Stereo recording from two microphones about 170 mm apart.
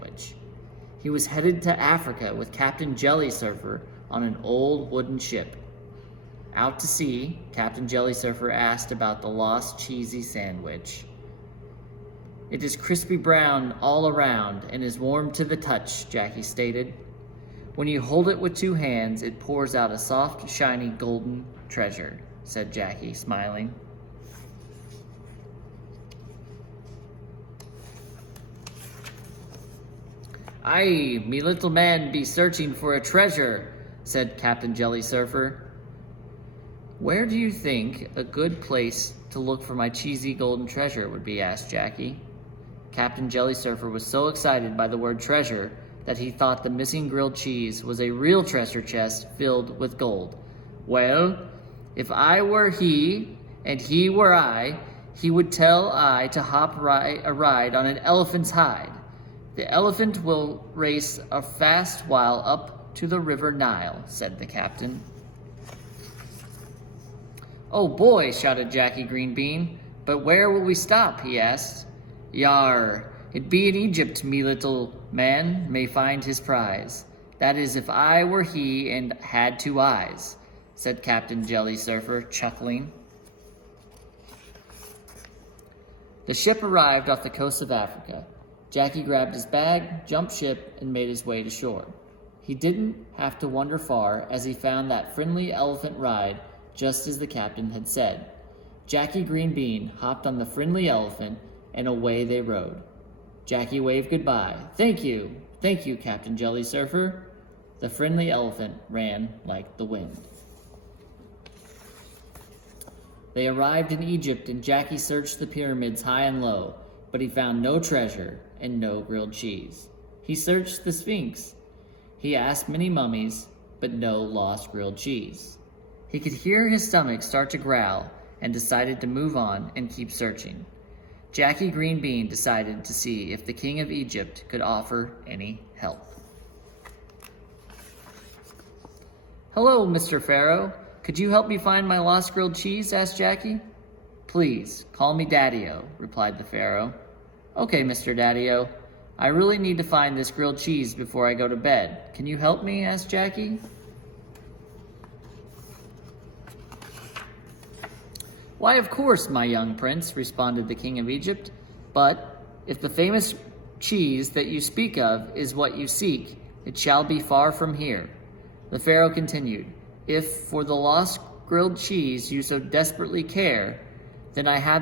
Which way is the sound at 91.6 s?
45° right (ahead or behind).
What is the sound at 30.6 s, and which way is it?
Speech, 65° right (ahead or behind).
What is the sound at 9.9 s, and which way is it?
Speech, 70° right (ahead or behind).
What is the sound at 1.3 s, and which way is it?
Speech, 30° right (ahead or behind).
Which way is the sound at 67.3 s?
65° right (ahead or behind).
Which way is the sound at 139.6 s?
65° right (ahead or behind).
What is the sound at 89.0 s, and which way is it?
A man's voice, 25° right (ahead or behind).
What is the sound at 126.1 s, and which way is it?
Speech, 65° right (ahead or behind).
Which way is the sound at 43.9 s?
65° right (ahead or behind).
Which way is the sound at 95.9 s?
35° right (ahead or behind).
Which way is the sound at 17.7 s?
65° right (ahead or behind).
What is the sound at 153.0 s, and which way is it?
Speech, 65° right (ahead or behind).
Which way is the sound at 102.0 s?
35° right (ahead or behind).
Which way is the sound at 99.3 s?
35° right (ahead or behind).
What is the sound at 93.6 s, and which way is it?
A woman's voice, 30° right (ahead or behind).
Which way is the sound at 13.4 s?
30° right (ahead or behind).